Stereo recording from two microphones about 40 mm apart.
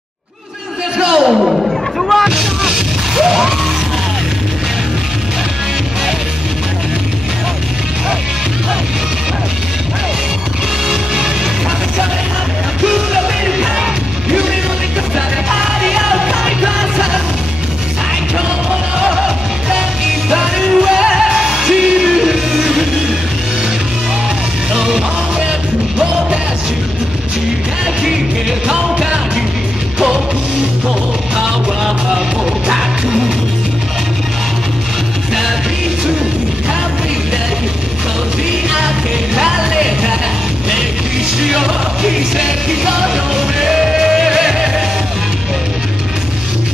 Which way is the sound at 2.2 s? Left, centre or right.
Centre.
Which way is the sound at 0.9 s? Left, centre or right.
Right.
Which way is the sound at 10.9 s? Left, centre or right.
Centre.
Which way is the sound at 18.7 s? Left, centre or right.
Right.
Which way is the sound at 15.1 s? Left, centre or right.
Centre.